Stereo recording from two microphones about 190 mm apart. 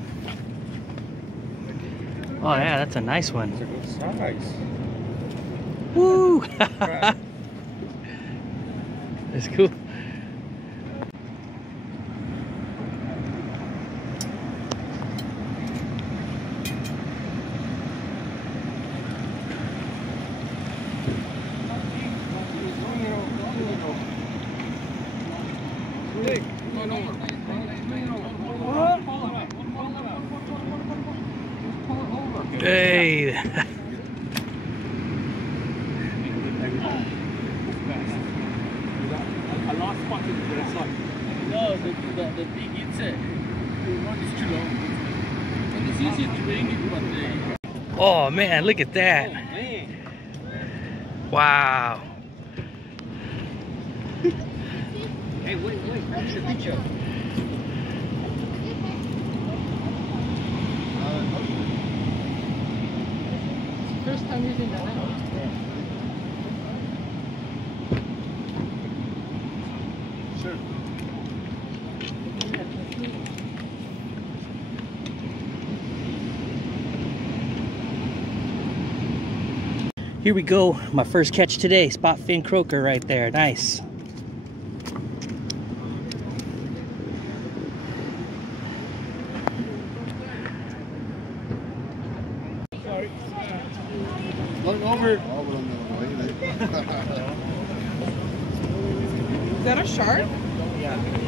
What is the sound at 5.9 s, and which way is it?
Speech, centre (ahead or behind).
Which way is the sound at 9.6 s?
Centre (ahead or behind).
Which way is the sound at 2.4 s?
Centre (ahead or behind).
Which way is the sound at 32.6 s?
5° right (ahead or behind).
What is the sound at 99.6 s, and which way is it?
Vehicle, 30° left (ahead or behind).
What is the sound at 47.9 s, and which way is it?
Speech, 10° right (ahead or behind).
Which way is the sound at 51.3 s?
Centre (ahead or behind).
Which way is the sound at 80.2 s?
20° right (ahead or behind).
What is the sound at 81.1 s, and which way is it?
Speech, 30° right (ahead or behind).